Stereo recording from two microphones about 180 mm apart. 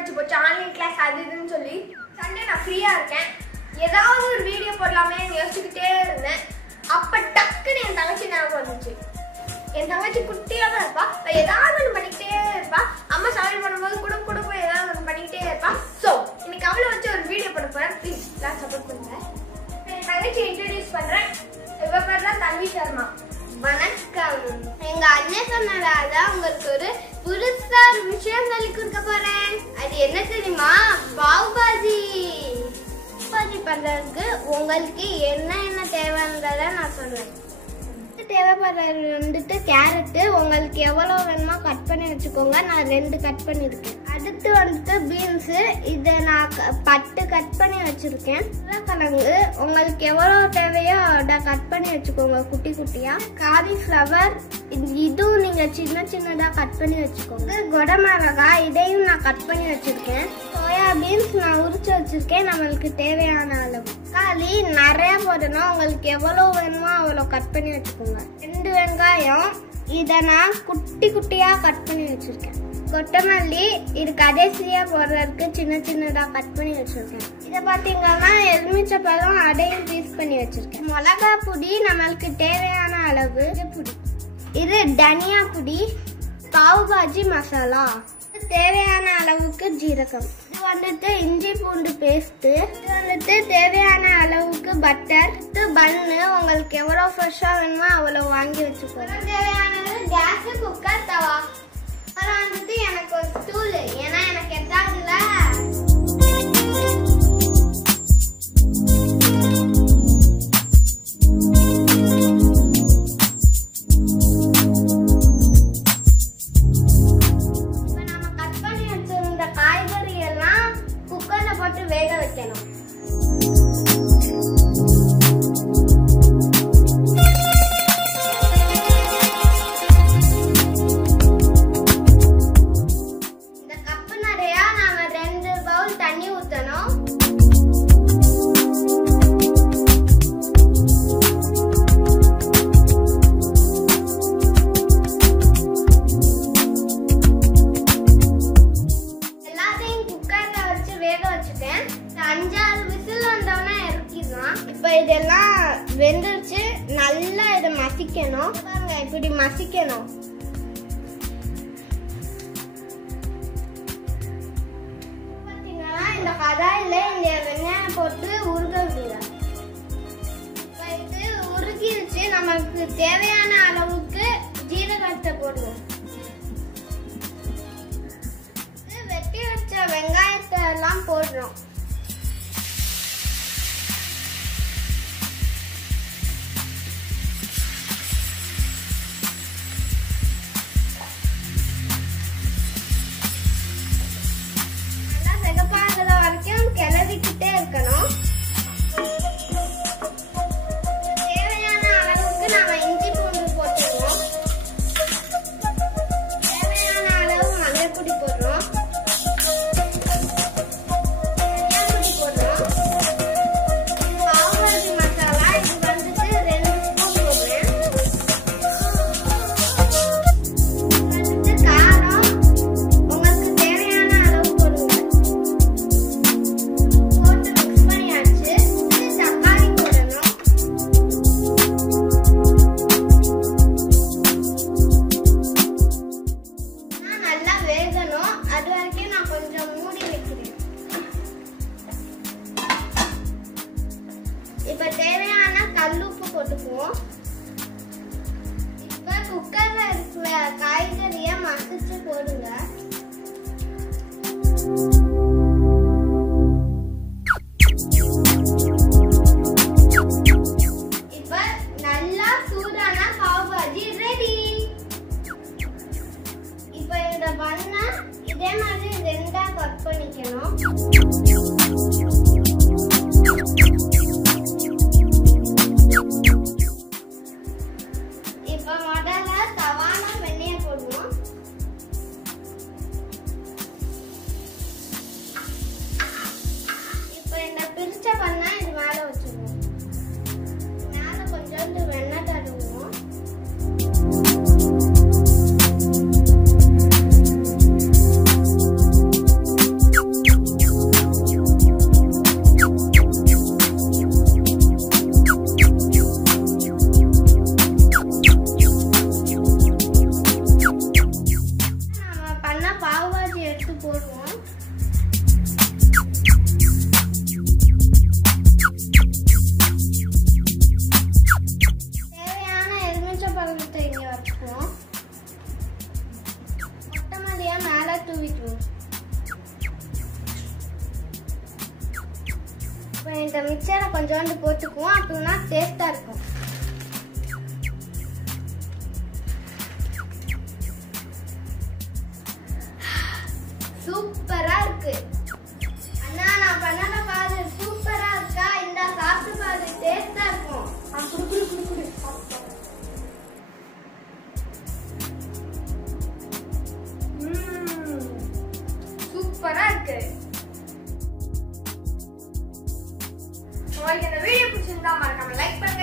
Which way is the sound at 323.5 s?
Centre (ahead or behind).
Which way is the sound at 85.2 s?
60° left (ahead or behind).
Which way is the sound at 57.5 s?
80° left.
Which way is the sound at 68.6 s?
60° left (ahead or behind).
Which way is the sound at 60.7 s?
60° left (ahead or behind).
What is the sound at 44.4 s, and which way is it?
Speech, 75° left (ahead or behind).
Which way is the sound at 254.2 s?
Centre (ahead or behind).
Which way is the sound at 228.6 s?
Centre (ahead or behind).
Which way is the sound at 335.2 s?
20° right (ahead or behind).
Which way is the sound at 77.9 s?
60° left (ahead or behind).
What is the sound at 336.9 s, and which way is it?
Music, centre (ahead or behind).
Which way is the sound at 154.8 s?
35° right (ahead or behind).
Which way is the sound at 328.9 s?
Centre (ahead or behind).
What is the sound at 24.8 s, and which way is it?
A child's voice, 5° left (ahead or behind).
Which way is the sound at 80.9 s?
65° left (ahead or behind).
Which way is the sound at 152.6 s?
Centre (ahead or behind).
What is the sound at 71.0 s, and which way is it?
A child's voice, 60° left (ahead or behind).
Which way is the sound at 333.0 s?
15° right (ahead or behind).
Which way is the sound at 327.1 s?
20° right (ahead or behind).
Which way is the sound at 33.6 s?
5° left (ahead or behind).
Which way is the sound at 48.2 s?
65° left (ahead or behind).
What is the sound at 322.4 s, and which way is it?
Child singing, 20° right (ahead or behind).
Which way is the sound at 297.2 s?
Centre (ahead or behind).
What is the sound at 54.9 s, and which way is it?
Speech, 60° left (ahead or behind).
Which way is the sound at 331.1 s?
Centre (ahead or behind).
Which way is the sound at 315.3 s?
Centre (ahead or behind).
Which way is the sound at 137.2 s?
Centre (ahead or behind).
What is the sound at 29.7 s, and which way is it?
A child's voice, centre (ahead or behind).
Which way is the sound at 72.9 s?
50° left (ahead or behind).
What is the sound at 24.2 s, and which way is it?
Music, 5° right (ahead or behind).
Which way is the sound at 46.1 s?
70° left (ahead or behind).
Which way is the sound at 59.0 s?
60° left (ahead or behind).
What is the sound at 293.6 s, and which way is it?
Music, centre (ahead or behind).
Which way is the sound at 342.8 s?
Centre (ahead or behind).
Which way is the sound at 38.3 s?
65° left (ahead or behind).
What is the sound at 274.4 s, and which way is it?
Music, centre (ahead or behind).